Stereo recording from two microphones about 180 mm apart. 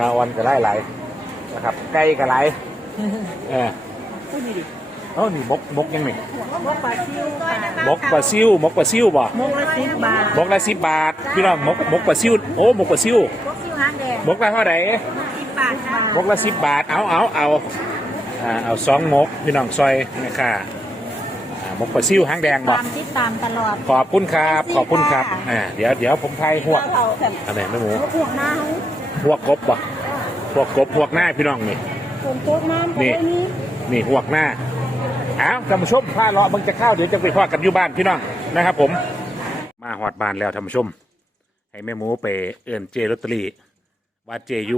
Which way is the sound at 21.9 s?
Centre (ahead or behind).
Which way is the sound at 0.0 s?
Centre (ahead or behind).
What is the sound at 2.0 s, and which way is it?
Speech, 5° right (ahead or behind).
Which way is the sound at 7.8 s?
Centre (ahead or behind).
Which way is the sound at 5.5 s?
20° left (ahead or behind).